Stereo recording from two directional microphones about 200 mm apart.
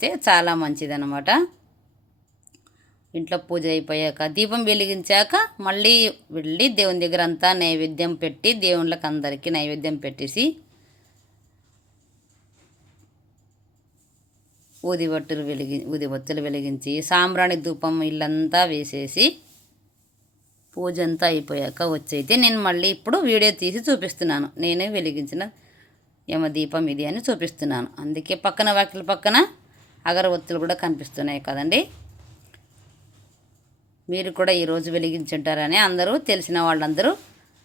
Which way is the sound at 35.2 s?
10° right (ahead or behind).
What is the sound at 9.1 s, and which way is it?
A woman's voice, 50° right (ahead or behind).